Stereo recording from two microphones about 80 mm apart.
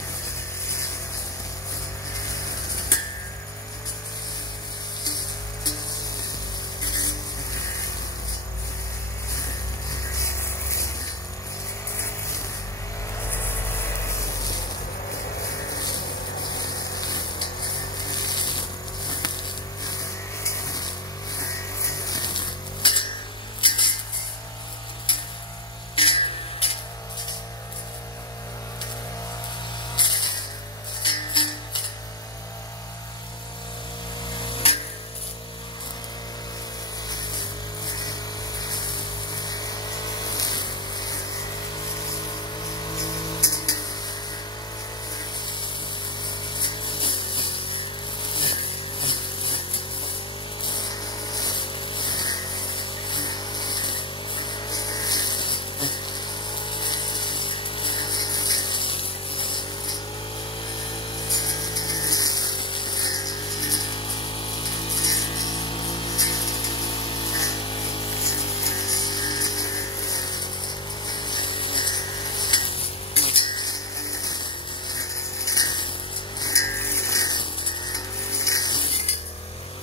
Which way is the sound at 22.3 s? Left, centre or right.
Left.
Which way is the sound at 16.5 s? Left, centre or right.
Left.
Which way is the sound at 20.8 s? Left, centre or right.
Left.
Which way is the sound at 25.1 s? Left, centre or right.
Left.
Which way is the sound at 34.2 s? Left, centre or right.
Left.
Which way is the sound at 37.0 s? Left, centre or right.
Left.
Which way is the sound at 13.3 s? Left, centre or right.
Left.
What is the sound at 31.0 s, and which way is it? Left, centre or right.
Music, left.